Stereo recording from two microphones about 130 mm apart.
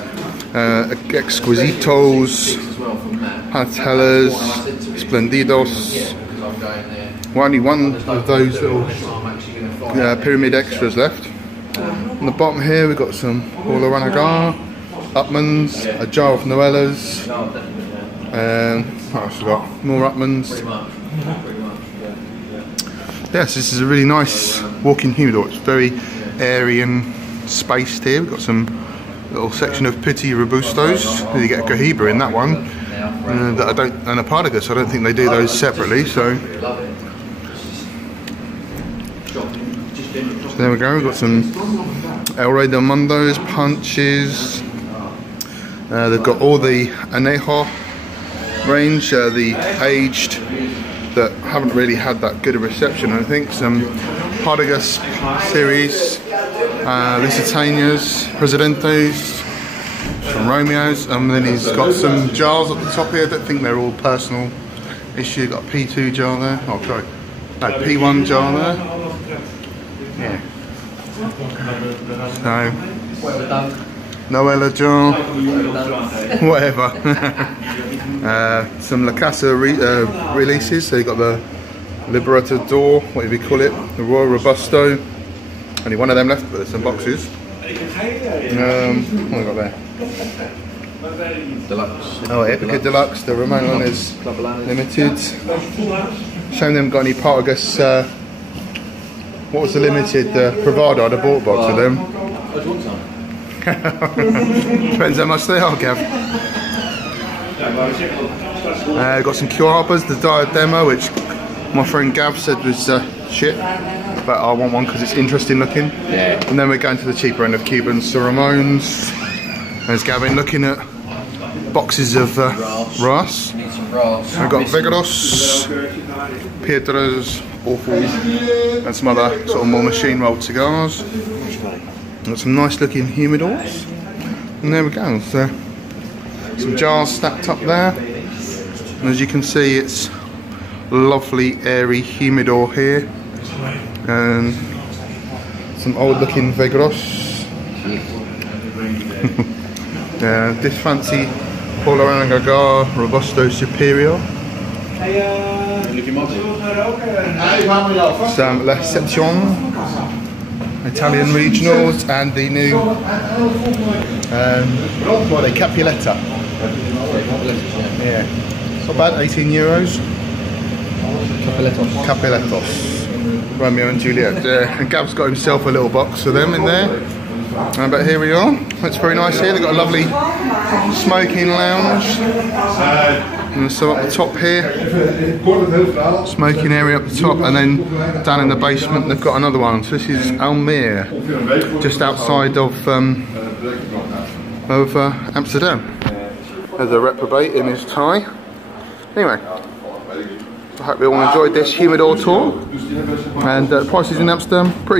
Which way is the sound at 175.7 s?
10° right (ahead or behind).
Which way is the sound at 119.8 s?
15° left (ahead or behind).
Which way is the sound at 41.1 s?
25° left (ahead or behind).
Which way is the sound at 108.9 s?
20° left (ahead or behind).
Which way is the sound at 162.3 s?
30° left (ahead or behind).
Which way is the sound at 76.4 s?
5° right (ahead or behind).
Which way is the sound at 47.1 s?
Centre (ahead or behind).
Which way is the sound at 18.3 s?
Centre (ahead or behind).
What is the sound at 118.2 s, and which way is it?
Speech, 25° left (ahead or behind).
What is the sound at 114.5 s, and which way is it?
Speech, 15° left (ahead or behind).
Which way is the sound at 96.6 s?
5° left (ahead or behind).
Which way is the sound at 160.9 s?
15° right (ahead or behind).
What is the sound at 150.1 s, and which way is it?
Speech, 20° left (ahead or behind).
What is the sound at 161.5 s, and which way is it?
Speech, 5° right (ahead or behind).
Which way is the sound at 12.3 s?
5° left (ahead or behind).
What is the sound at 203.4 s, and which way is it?
A man's voice, 15° left (ahead or behind).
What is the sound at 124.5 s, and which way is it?
Speech, 5° right (ahead or behind).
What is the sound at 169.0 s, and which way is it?
Speech, 35° left (ahead or behind).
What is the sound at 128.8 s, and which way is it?
Speech, centre (ahead or behind).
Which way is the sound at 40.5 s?
5° left (ahead or behind).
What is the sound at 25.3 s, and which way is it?
Speech, 5° left (ahead or behind).